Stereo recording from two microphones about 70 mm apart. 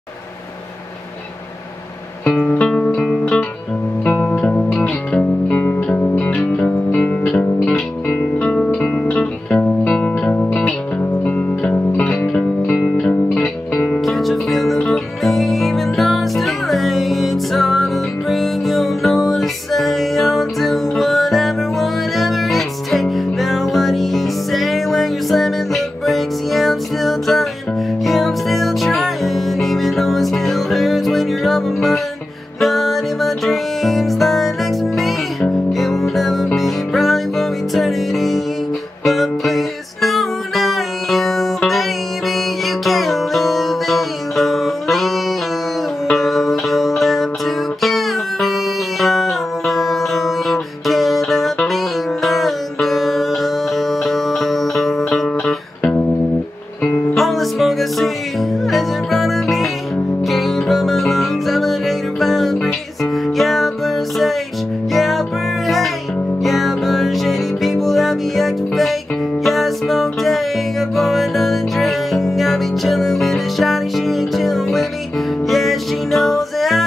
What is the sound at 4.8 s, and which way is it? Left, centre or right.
Music, centre.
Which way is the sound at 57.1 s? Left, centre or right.
Centre.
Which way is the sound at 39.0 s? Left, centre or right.
Centre.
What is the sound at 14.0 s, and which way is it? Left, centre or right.
Music, centre.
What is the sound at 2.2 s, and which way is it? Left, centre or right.
Music, centre.